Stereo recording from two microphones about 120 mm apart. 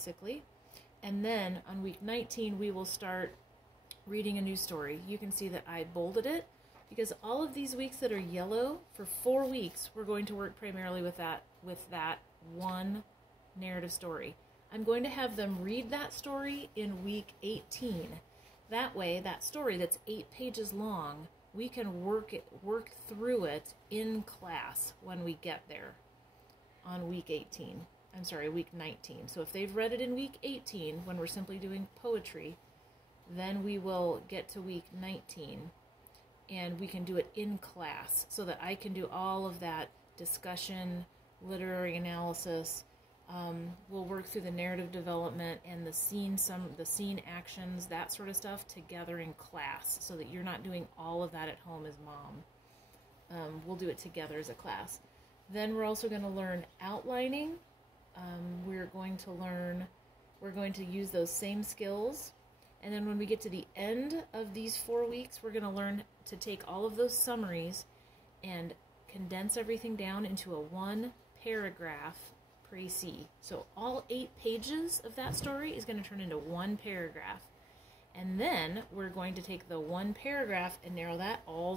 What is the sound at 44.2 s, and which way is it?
A woman's voice, 15° left (ahead or behind).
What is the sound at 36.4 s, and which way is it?
Speech, 10° left (ahead or behind).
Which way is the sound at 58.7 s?
15° left (ahead or behind).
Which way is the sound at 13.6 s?
20° left (ahead or behind).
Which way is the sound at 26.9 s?
10° left (ahead or behind).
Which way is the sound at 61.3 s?
20° left (ahead or behind).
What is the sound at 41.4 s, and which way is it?
Speech, 15° left (ahead or behind).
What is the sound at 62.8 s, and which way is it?
Speech, 15° left (ahead or behind).